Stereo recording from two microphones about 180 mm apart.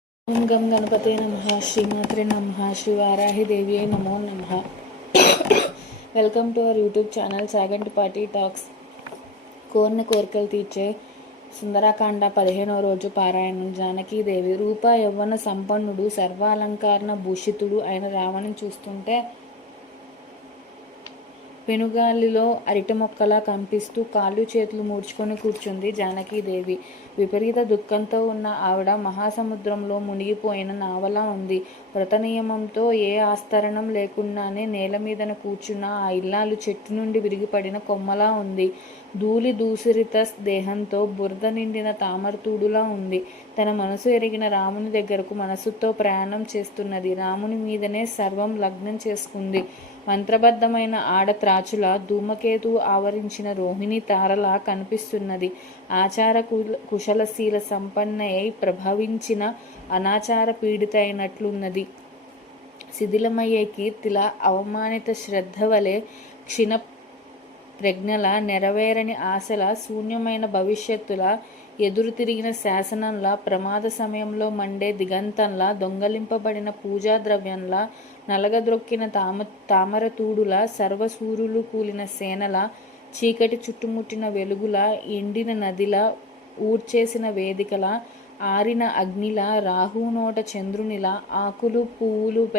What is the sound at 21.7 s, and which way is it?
A woman's voice, 45° left (ahead or behind).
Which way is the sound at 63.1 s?
45° left (ahead or behind).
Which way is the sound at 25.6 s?
50° left (ahead or behind).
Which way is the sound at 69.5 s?
45° left (ahead or behind).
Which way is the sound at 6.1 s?
65° left (ahead or behind).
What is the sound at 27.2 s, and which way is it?
Speech, 45° left (ahead or behind).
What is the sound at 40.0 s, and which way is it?
Speech, 45° left (ahead or behind).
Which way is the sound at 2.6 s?
50° left (ahead or behind).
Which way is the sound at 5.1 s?
65° left (ahead or behind).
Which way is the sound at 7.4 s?
40° left (ahead or behind).